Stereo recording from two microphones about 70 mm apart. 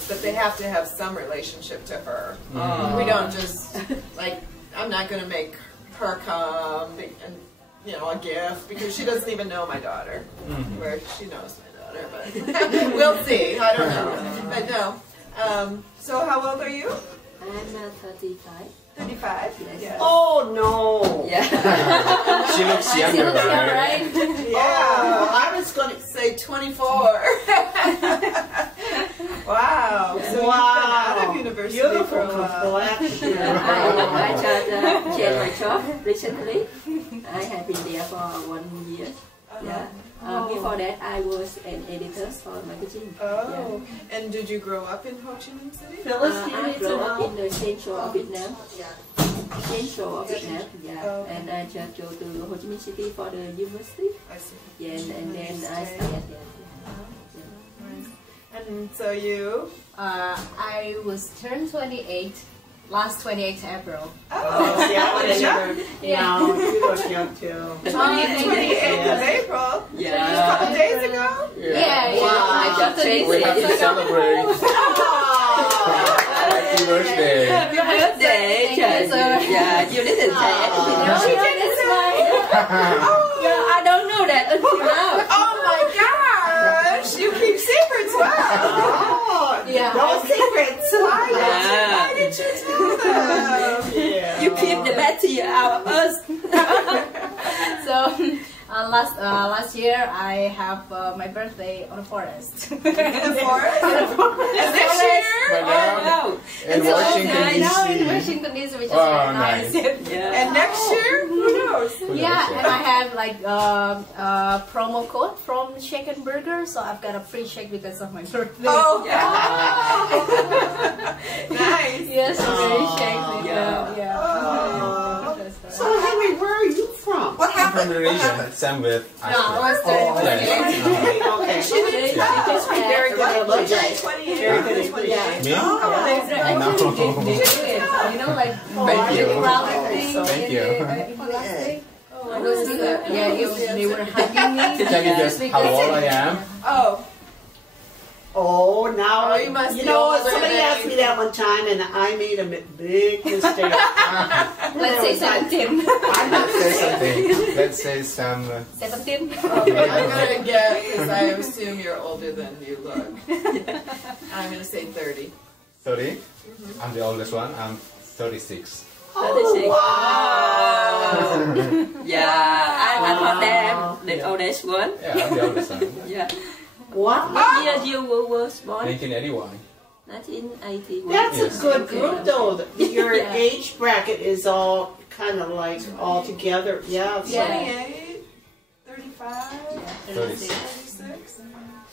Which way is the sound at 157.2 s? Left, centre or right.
Centre.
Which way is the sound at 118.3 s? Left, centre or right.
Centre.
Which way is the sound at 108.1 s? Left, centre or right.
Right.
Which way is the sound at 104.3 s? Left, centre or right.
Centre.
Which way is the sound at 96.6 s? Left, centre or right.
Centre.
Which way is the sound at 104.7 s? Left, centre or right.
Centre.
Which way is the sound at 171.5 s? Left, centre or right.
Centre.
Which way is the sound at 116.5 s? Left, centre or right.
Centre.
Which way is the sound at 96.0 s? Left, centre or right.
Centre.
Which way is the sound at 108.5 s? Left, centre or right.
Centre.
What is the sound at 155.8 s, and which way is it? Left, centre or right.
Speech, centre.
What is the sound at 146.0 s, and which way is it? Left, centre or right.
Speech, centre.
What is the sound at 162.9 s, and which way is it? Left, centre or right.
Speech, centre.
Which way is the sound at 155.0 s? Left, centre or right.
Left.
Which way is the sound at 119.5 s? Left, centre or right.
Left.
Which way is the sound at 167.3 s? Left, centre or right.
Centre.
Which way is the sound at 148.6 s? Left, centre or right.
Centre.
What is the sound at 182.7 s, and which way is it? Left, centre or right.
Speech, centre.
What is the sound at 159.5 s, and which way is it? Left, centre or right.
Speech, centre.